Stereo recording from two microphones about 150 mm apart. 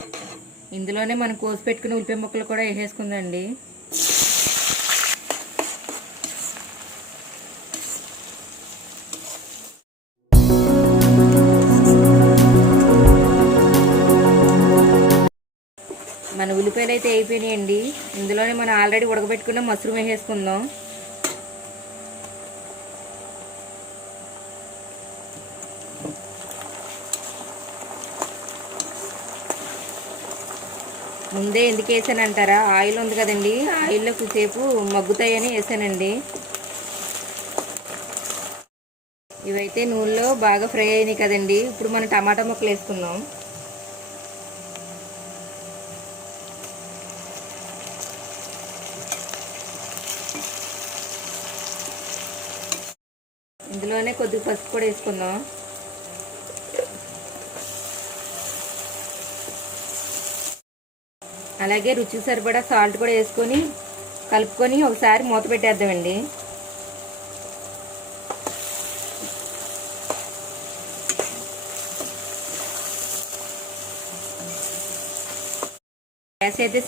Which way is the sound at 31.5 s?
80° right.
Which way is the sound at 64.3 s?
80° right.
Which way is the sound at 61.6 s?
75° right (ahead or behind).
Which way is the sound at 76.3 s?
90° right.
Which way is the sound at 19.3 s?
90° right.